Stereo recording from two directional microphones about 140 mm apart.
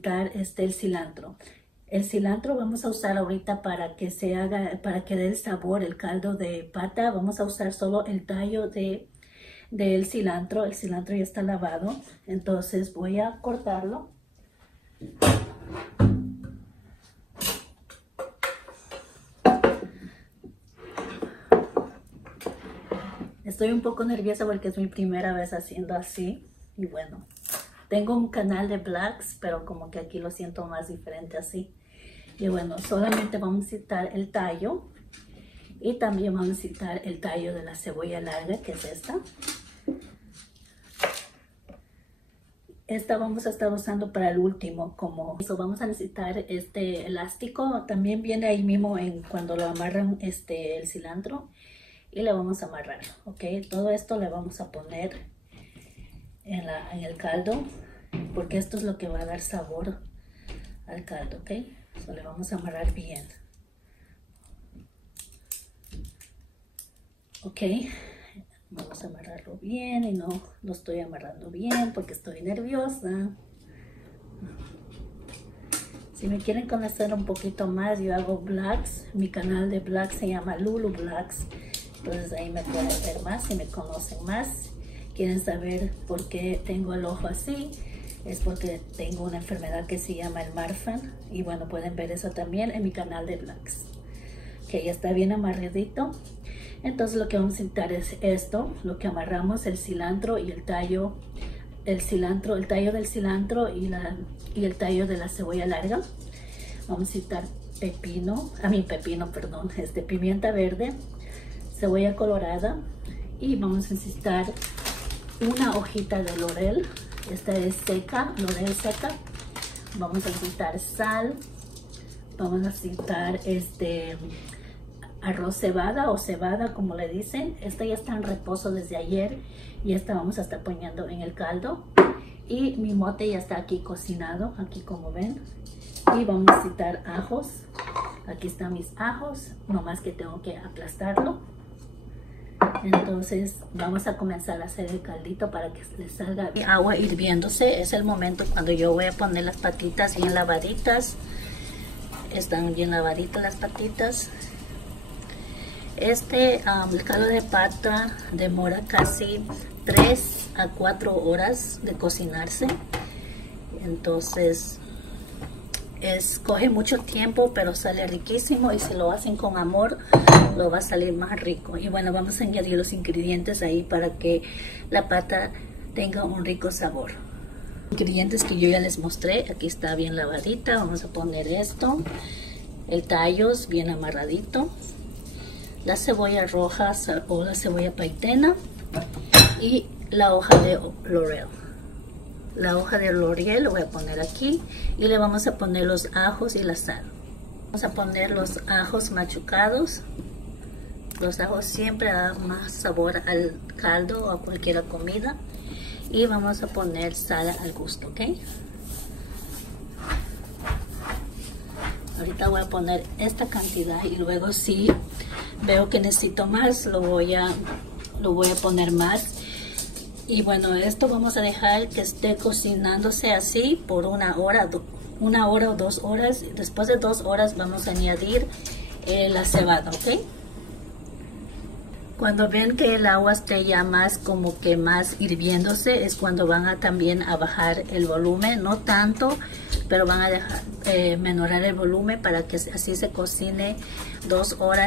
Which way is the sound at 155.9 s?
20° left (ahead or behind).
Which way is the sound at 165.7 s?
25° left (ahead or behind).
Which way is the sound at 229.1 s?
35° left (ahead or behind).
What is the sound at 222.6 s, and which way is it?
A woman's voice, 35° left (ahead or behind).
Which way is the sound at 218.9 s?
30° left (ahead or behind).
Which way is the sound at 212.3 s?
35° left (ahead or behind).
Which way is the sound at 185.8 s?
25° left (ahead or behind).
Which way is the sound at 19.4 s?
Centre (ahead or behind).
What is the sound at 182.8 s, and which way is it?
A woman's voice, 30° left (ahead or behind).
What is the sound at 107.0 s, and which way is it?
A woman's voice, centre (ahead or behind).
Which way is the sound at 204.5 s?
25° left (ahead or behind).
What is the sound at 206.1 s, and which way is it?
A woman's voice, 25° left (ahead or behind).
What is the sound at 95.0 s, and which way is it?
A woman's voice, 5° left (ahead or behind).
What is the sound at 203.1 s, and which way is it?
Speech, 90° right.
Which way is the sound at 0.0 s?
5° left (ahead or behind).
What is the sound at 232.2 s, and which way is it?
A woman's voice, 20° left (ahead or behind).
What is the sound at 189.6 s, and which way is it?
A woman's voice, 25° left (ahead or behind).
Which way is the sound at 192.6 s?
20° left (ahead or behind).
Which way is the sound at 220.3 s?
35° left (ahead or behind).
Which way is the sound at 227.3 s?
30° left (ahead or behind).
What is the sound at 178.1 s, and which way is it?
A woman's voice, 25° left (ahead or behind).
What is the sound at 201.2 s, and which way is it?
A woman's voice, 25° left (ahead or behind).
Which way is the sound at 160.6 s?
25° left (ahead or behind).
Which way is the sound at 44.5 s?
5° left (ahead or behind).